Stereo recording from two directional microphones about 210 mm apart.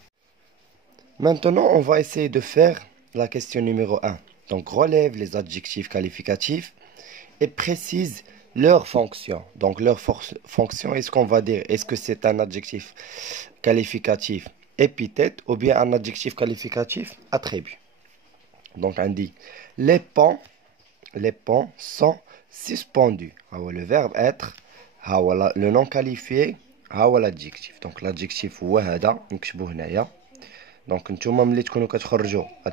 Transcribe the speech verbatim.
Maintenant, on va essayer de faire la question numéro un. Donc, relève les adjectifs qualificatifs et précise leur fonction. Donc, leur fonction, est-ce qu'on va dire, est-ce que c'est un adjectif qualificatif épithète ou bien un adjectif qualificatif attribut. Donc, on dit, les ponts, les ponts sont suspendus. Le verbe être, le nom qualifié, l'adjectif. Donc, l'adjectif, هو هذا نكتبوه هنايا. Donc, نتوما ملي تكونوا كتخرجوا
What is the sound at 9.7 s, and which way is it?
Speech, 35° right (ahead or behind).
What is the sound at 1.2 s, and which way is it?
Speech, 20° right (ahead or behind).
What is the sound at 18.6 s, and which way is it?
Speech, 45° right (ahead or behind).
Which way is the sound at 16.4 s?
20° right (ahead or behind).